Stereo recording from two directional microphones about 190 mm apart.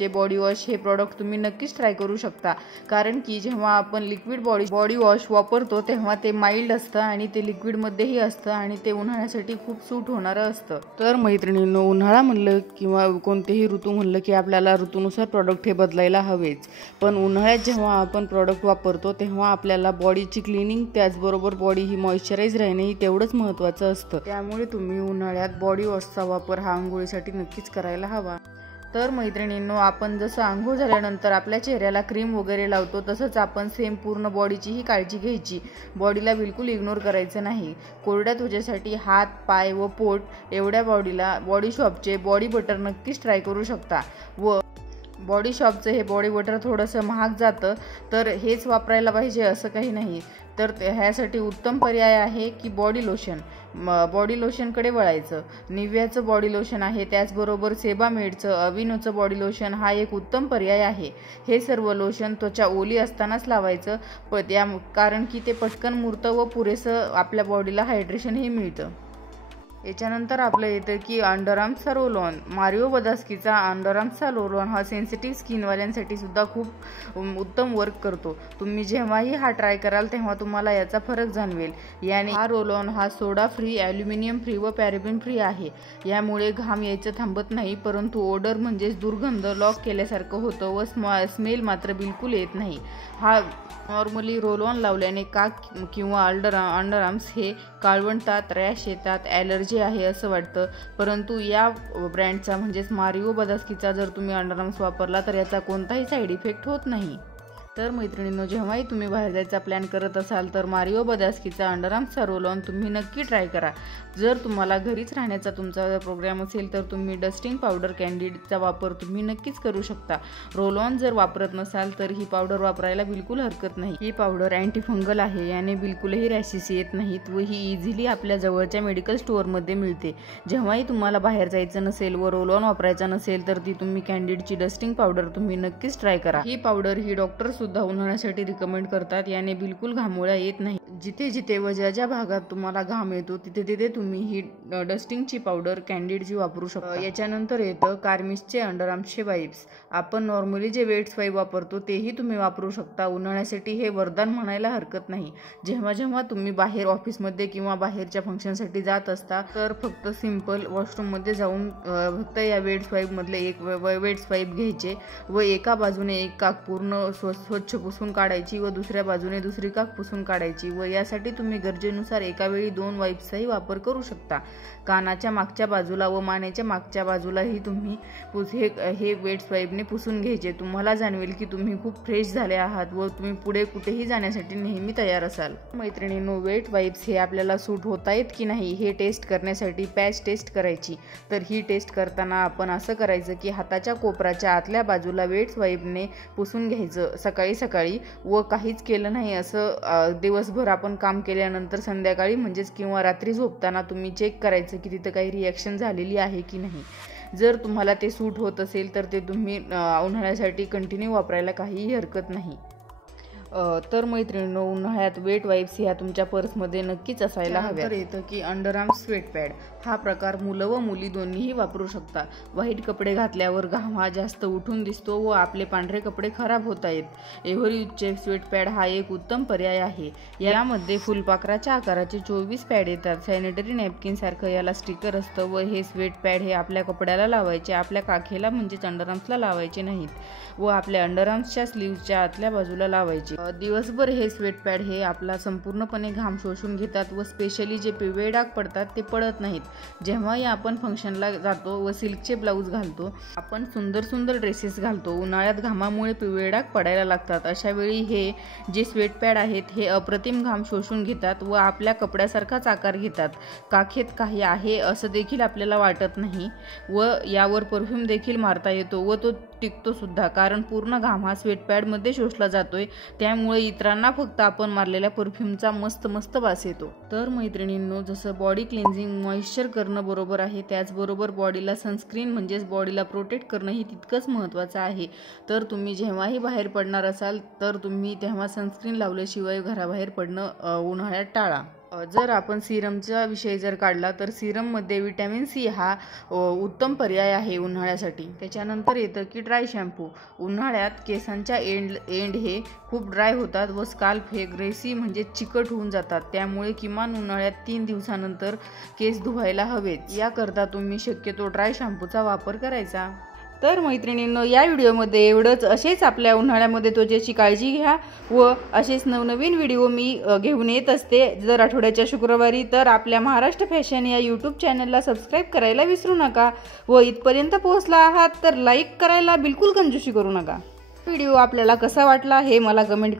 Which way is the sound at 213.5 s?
30° right (ahead or behind).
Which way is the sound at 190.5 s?
20° right (ahead or behind).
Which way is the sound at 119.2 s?
25° right (ahead or behind).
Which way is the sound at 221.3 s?
30° right (ahead or behind).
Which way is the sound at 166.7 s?
15° right (ahead or behind).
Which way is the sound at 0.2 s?
25° right (ahead or behind).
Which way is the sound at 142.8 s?
15° right (ahead or behind).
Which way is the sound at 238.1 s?
35° right (ahead or behind).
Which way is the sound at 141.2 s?
15° right (ahead or behind).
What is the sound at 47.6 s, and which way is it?
A woman's voice, 20° right (ahead or behind).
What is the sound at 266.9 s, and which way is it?
Speech, 25° right (ahead or behind).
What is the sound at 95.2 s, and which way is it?
A woman's voice, 25° right (ahead or behind).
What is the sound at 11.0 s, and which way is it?
Speech, 40° right (ahead or behind).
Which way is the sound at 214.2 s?
25° right (ahead or behind).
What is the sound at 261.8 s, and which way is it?
Speech, 30° right (ahead or behind).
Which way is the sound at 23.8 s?
40° right (ahead or behind).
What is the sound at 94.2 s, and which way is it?
A woman's voice, 25° right (ahead or behind).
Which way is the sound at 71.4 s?
15° right (ahead or behind).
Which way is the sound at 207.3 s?
20° right (ahead or behind).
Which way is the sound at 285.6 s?
20° right (ahead or behind).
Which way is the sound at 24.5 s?
15° right (ahead or behind).